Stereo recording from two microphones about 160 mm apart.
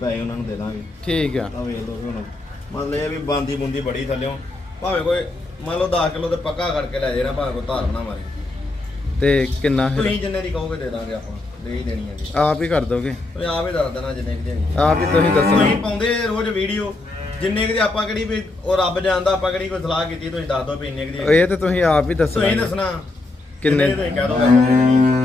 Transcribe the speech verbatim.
ਪੈਸੇ ਉਹਨਾਂ ਨੂੰ ਦੇ ਦਾਂਗੇ। ਠੀਕ ਆ, ਆ ਵੇਖ ਲਓ ਹੁਣ ਮਤਲਬ ਇਹ ਵੀ ਬਾਂਦੀ ਬੁੰਦੀ ਬੜੀ ਥੱਲਿਓ, ਭਾਵੇਂ ਕੋਈ ਮੰਨ ਲਓ ਦਸ ਕਿਲੋ ਤੇ ਪੱਕਾ ਕਰਕੇ ਲੈ ਜੇ ਨਾ, ਭਾਵੇਂ ਕੋਈ ਧਾਰ ਨਾ ਮਾਰੇ। ਤੇ ਕਿੰਨਾ ਤੁਸੀਂ ਜਿੰਨੇ ਦੀ ਕਹੋਗੇ ਦੇ ਦਾਂਗੇ, ਆਪਾਂ ਦੇ ਹੀ ਦੇਣੀ ਹੈ ਜੀ। ਆਪ ਹੀ ਕਰ ਦੋਗੇ? ਓਏ ਆਪ ਹੀ ਦੱਸ ਦੇਣਾ ਜਿੰਨੇ ਦੀ ਦੇਣੀ, ਆਪ ਹੀ ਤੁਸੀਂ ਦੱਸਣਾ। ਤੁਸੀਂ ਪਾਉਂਦੇ ਰੋਜ਼ ਵੀਡੀਓ ਜਿੰਨੇ ਕਿ ਆਪਾਂ ਕਿਹੜੀ ਵੀ ਉਹ ਰੱਬ ਜਾਣਦਾ, ਆਪਾਂ ਕਿਹੜੀ ਕੋਈ ਸਲਾਹ ਕੀਤੀ, ਤੁਸੀਂ ਦੱਸ ਦਿਓ ਵੀ ਇੰਨੇ ਕਿ ਦੀ। ਇਹ ਤੇ ਤੁਸੀਂ ਆਪ ਹੀ ਦੱਸਣਾ, ਤੁਸੀਂ ਦੱਸਣਾ ਕਿੰਨੇ।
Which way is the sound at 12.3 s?
10° left (ahead or behind).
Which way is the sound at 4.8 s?
15° left (ahead or behind).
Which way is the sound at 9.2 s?
5° left (ahead or behind).